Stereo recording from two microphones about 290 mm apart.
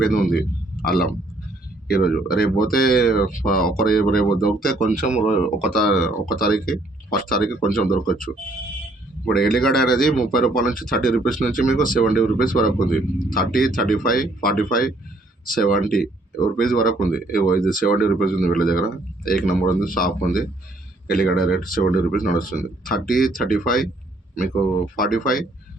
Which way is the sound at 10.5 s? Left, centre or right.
Left.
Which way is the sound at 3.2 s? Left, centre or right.
Left.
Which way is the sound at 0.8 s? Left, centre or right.
Left.